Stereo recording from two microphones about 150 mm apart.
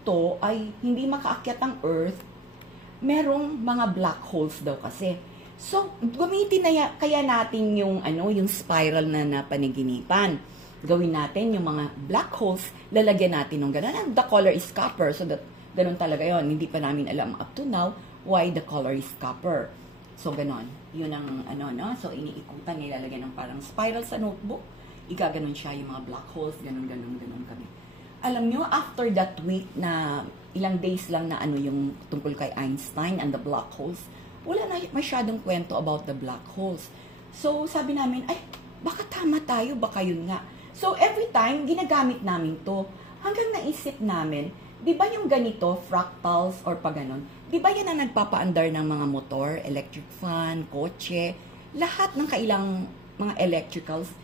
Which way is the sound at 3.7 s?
55° right (ahead or behind).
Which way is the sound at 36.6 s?
55° right (ahead or behind).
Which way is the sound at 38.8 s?
60° right (ahead or behind).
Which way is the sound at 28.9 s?
55° right (ahead or behind).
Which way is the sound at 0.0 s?
50° right (ahead or behind).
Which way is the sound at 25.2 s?
45° right (ahead or behind).